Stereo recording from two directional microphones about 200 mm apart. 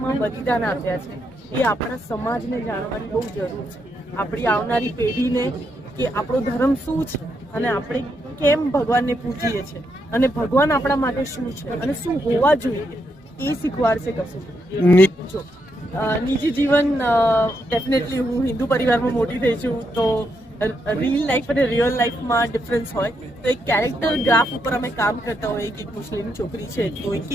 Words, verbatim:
બલિદાન આપ્યા છે એ આપણા સમાજને જાણવાની બહુ જરૂર છે, આપણી આવનારી પેઢીને કે આપણો ધર્મ શું છે અને આપણે કેમ ભગવાનને પૂજીએ છીએ અને ભગવાન આપણા માટે શું છે અને શું હોવા જોઈએ એ શીખવાડશે કશું. જો નિજી જીવન ડેફિનેટલી હું હિન્દુ પરિવારમાં મોટી થઈ છું તો રિયલ લાઈફ અને રિયલ લાઈફમાં ડિફરન્સ હોય તો એક કેરેક્ટર ગ્રાફ ઉપર અમે કામ કરતા હોઈએ કે એક મુસ્લિમ છોકરી છે તો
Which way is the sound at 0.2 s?
10° left (ahead or behind).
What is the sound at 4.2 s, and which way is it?
Speech, 10° left (ahead or behind).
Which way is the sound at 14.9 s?
10° left (ahead or behind).